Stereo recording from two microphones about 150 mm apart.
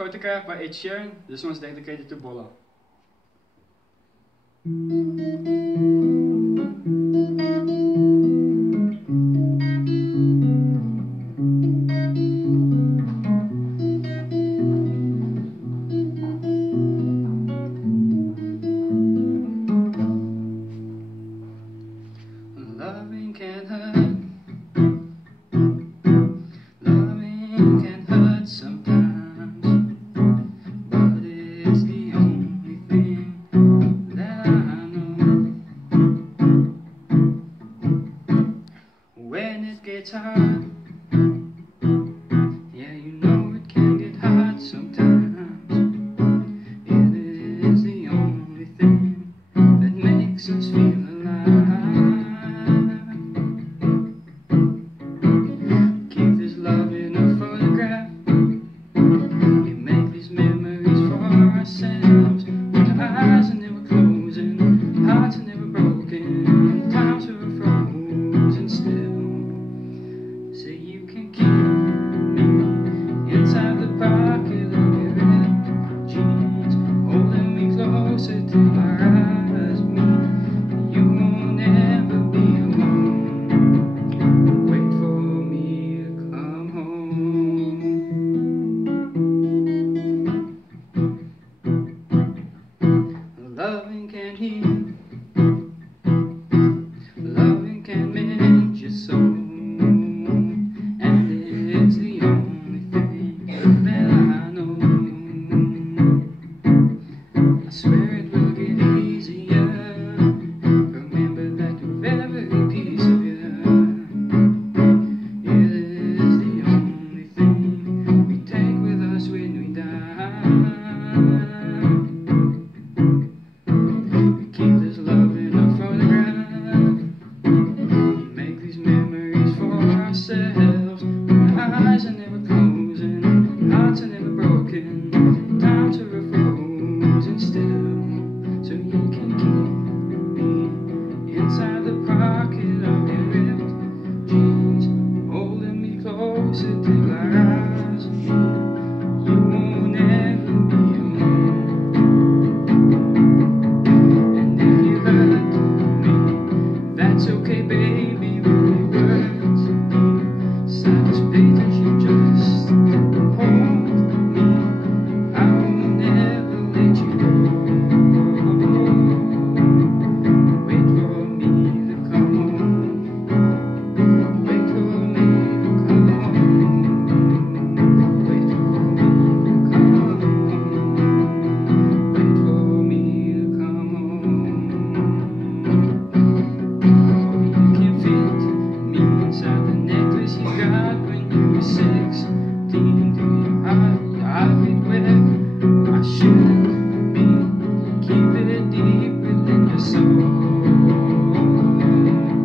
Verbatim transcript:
Photographed by Ed Sheeran. This one's dedicated to Bola. Loving can hurt. Loving can hurt sometimes. When it gets hard, yeah, you know it can get hard sometimes. It is the only thing that makes us feel alive. Keep this love in a photograph. We make these memories for ourselves. When our eyes are never closing, hearts are never broken, times are frozen still. So you can keep me inside the pocket of your ripped jeans, holding me closer till our eyes meet. You won't ever be alone. Wait for me to come home. Loving can heal. Loving can mend your soul. I swear it will get easier. Remember that with every piece of you, it is the only thing we take with us when we die. We keep this love in a photograph. We make these memories for ourselves. When our eyes are never closing, hearts are never broken, times are frozen still. So you can keep me inside the pocket of your ripped jeans, holding me closer till our eyes meet. You won't ever be alone. And if you hurt me, that's okay, baby. We'll be words deep. Side this page and you just hold me. I won't ever let you go. Wait for me to come home. Wait for me to come home. Wait for me to come home. Wait for me to come home. Oh, you can fit me inside the necklace you got when you were sixteen. Through your heart, your heartbeat where I shouldn't be. Keep it deep within your soul.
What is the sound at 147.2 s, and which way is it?
Music, 5° left (ahead or behind).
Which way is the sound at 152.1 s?
25° left (ahead or behind).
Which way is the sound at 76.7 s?
5° left (ahead or behind).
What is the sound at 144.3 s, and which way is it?
Music, centre (ahead or behind).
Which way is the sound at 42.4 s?
5° left (ahead or behind).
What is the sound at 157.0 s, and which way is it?
Music, 5° left (ahead or behind).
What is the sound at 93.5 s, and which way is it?
Music, centre (ahead or behind).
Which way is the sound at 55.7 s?
5° left (ahead or behind).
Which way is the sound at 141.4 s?
Centre (ahead or behind).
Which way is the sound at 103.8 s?
5° left (ahead or behind).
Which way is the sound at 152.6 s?
5° left (ahead or behind).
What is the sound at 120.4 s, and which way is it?
Music, 5° left (ahead or behind).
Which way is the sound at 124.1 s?
Centre (ahead or behind).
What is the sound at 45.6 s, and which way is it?
Music, 5° left (ahead or behind).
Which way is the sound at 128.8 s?
5° left (ahead or behind).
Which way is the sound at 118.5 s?
Centre (ahead or behind).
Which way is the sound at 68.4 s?
5° left (ahead or behind).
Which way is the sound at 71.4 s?
Centre (ahead or behind).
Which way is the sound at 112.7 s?
5° left (ahead or behind).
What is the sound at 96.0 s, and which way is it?
Music, 5° left (ahead or behind).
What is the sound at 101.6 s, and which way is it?
Music, centre (ahead or behind).